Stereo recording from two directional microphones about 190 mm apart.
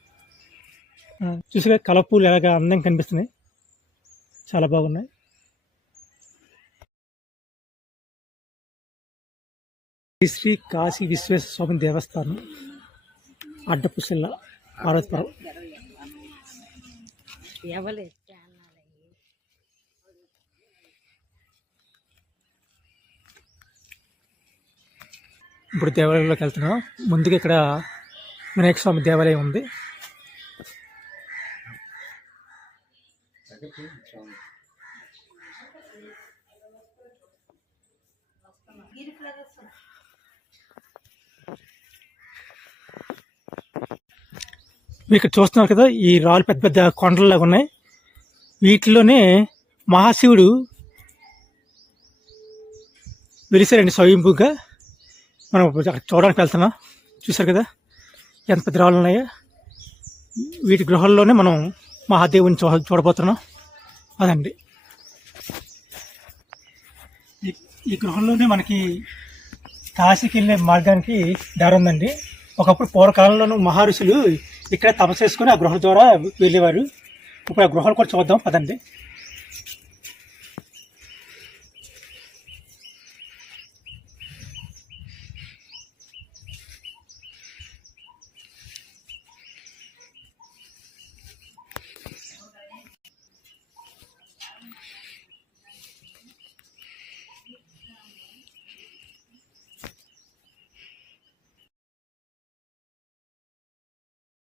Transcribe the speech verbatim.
చూసారా కలర్ పూలు ఎలాగా అందంగా కనిపిస్తున్నాయి, చాలా బాగున్నాయి. శ్రీ కాశీ విశ్వేశ్వర స్వామి దేవస్థానం, అడ్డపుసిల్ల, పార్వతీపురం. ఇప్పుడు దేవాలయంలోకి వెళ్తున్నాం. ముందుగా ఇక్కడ వినాయక స్వామి దేవాలయం ఉంది. మీరు ఇక్కడ చూస్తున్నారు కదా, ఈ రాళ్ళు పెద్ద పెద్ద కొండలాగా ఉన్నాయి. వీటిలోనే మహాశివుడు వెలిసారండి స్వయంభూగా. మనం అక్కడ చూడడానికి వెళ్తున్నాం. చూసారు కదా ఎంత పెద్ద రాళ్ళు ఉన్నాయో. వీటి గృహాల్లోనే మనం మహాదేవుని చూ చూడబోతున్నాం. అదండి, ఈ గృహంలోనే మనకి కాశీకి వెళ్ళే మార్గానికి దారి ఉందండి. ఒకప్పుడు పూర్వకాలంలోనూ మహర్షులు ఇక్కడ తపస్సు చేసుకుని ఆ గృహల ద్వారా వెళ్ళేవారు. ఇప్పుడు ఆ గృహాలు కూడా చూద్దాం పదండి.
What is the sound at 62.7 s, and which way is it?
Speech, centre (ahead or behind).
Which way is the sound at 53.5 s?
Centre (ahead or behind).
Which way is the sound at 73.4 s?
20° right (ahead or behind).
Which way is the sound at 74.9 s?
5° right (ahead or behind).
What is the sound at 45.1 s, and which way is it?
Speech, centre (ahead or behind).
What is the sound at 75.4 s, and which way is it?
A man's voice, 20° right (ahead or behind).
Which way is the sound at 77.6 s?
5° right (ahead or behind).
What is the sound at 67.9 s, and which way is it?
Speech, centre (ahead or behind).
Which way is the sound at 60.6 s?
5° left (ahead or behind).